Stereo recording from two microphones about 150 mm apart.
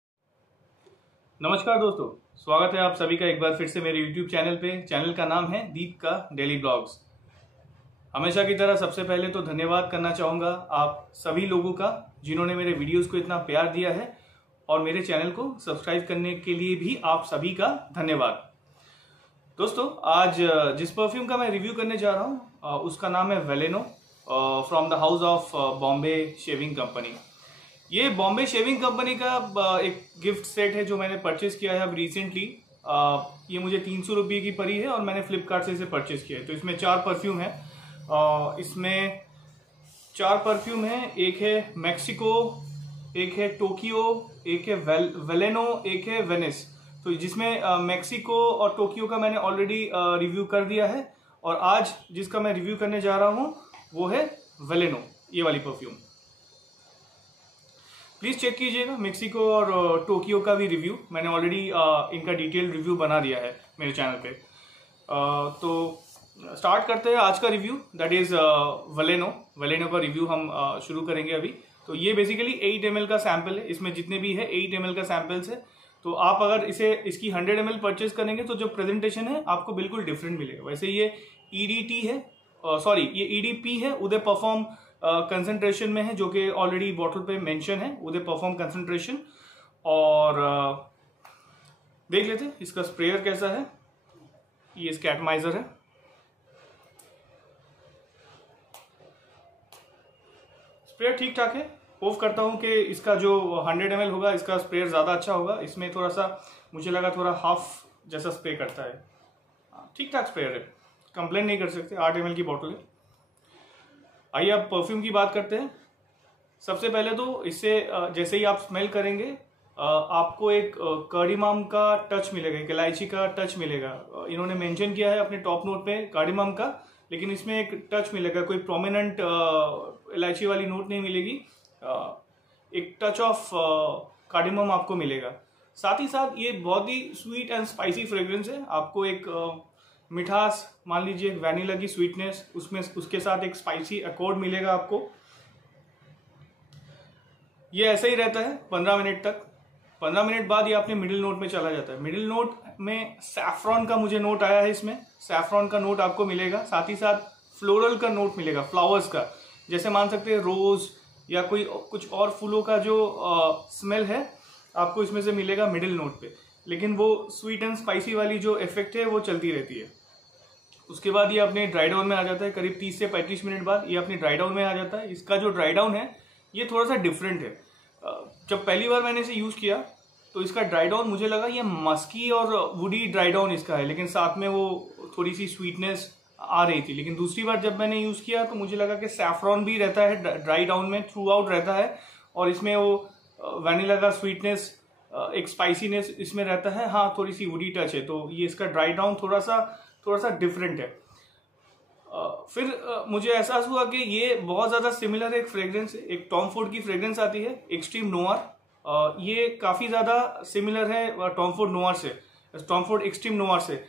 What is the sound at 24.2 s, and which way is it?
Speech, 15° right (ahead or behind).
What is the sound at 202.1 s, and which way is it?
A man's voice, 10° right (ahead or behind).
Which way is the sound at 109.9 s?
10° right (ahead or behind).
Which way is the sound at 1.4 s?
10° right (ahead or behind).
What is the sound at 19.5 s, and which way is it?
A man's voice, 10° right (ahead or behind).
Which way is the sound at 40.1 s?
10° right (ahead or behind).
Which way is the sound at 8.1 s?
10° right (ahead or behind).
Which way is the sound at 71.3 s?
5° right (ahead or behind).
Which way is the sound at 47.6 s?
5° right (ahead or behind).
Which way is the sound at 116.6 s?
10° right (ahead or behind).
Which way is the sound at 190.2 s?
5° right (ahead or behind).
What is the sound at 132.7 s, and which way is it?
Speech, 5° right (ahead or behind).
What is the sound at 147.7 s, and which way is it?
A man's voice, 10° right (ahead or behind).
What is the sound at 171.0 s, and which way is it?
A man's voice, 10° right (ahead or behind).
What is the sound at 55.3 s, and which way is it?
Speech, 5° right (ahead or behind).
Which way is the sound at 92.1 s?
5° right (ahead or behind).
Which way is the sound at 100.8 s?
15° right (ahead or behind).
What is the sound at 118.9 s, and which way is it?
Speech, 10° right (ahead or behind).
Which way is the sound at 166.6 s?
10° right (ahead or behind).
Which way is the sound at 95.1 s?
Centre (ahead or behind).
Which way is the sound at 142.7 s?
5° right (ahead or behind).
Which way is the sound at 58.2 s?
5° right (ahead or behind).